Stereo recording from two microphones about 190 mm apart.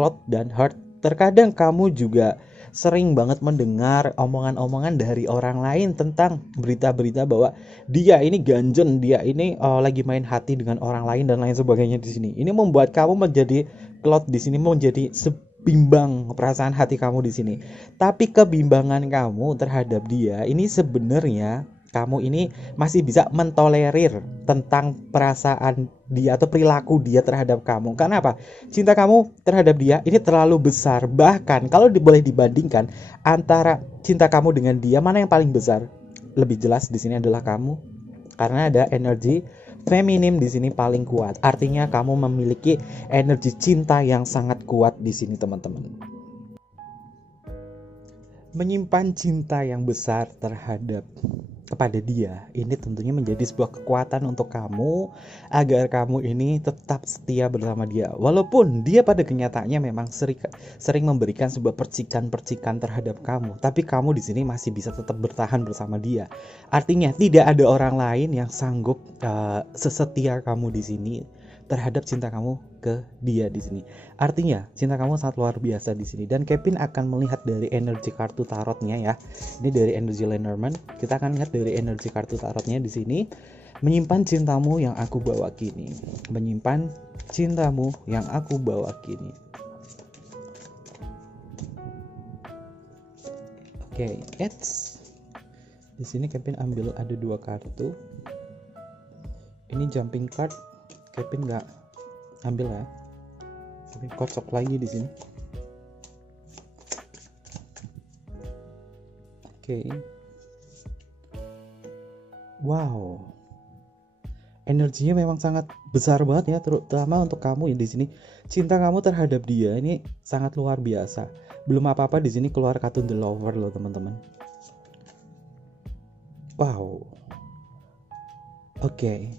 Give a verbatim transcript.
Plot dan Heart. Terkadang kamu juga sering banget mendengar omongan-omongan dari orang lain tentang berita-berita bahwa dia ini ganjen, dia ini uh, lagi main hati dengan orang lain dan lain sebagainya di sini. Ini membuat kamu menjadi Plot di sini menjadi sebimbang perasaan hati kamu di sini. Tapi kebimbangan kamu terhadap dia ini sebenarnya kamu ini masih bisa mentolerir tentang perasaan dia atau perilaku dia terhadap kamu. Karena apa? Cinta kamu terhadap dia ini terlalu besar. Bahkan kalau boleh dibandingkan antara cinta kamu dengan dia, mana yang paling besar? Lebih jelas di sini adalah kamu. Karena ada energi feminim di sini paling kuat. Artinya kamu memiliki energi cinta yang sangat kuat di sini, teman-teman. Menyimpan cinta yang besar terhadap kepada dia ini tentunya menjadi sebuah kekuatan untuk kamu agar kamu ini tetap setia bersama dia, walaupun dia pada kenyataannya memang sering, sering memberikan sebuah percikan-percikan terhadap kamu, tapi kamu di sini masih bisa tetap bertahan bersama dia. Artinya tidak ada orang lain yang sanggup uh, sesetia kamu di sini terhadap cinta kamu ke dia di sini. Artinya cinta kamu sangat luar biasa di sini. Dan Kevin akan melihat dari energi kartu tarotnya ya. Ini dari energi Lenormand. Kita akan lihat dari energi kartu tarotnya di sini. Menyimpan cintamu yang aku bawa kini. Menyimpan cintamu yang aku bawa kini. Oke, okay, it's di sini Kevin ambil ada dua kartu. Ini jumping card. Kevin nggak ambil ya, tapi kocok lagi di sini. Oke, okay. Wow, energinya memang sangat besar banget ya, terutama untuk kamu ya di sini. Cinta kamu terhadap dia ini sangat luar biasa. Belum apa-apa di sini keluar kartu The Lover loh teman-teman. Wow, oke. Okay.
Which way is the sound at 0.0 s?
Centre (ahead or behind).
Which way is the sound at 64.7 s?
Centre (ahead or behind).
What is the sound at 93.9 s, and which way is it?
Speech, 5° right (ahead or behind).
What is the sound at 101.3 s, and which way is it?
Speech, 15° right (ahead or behind).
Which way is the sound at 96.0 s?
20° right (ahead or behind).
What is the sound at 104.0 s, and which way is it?
Speech, 10° right (ahead or behind).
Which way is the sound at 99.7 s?
30° right (ahead or behind).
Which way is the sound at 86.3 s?
Centre (ahead or behind).